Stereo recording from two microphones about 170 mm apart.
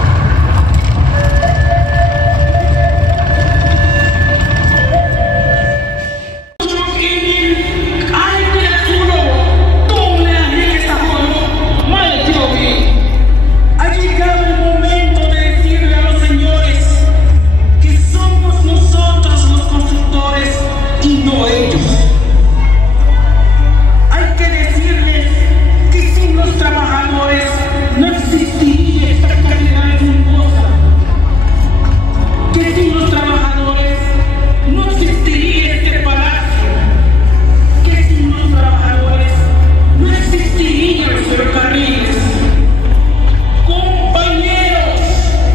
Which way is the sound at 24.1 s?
15° right (ahead or behind).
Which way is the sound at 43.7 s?
35° right (ahead or behind).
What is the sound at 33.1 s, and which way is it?
Music, 35° right (ahead or behind).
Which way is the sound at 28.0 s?
15° right (ahead or behind).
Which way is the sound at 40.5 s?
35° right (ahead or behind).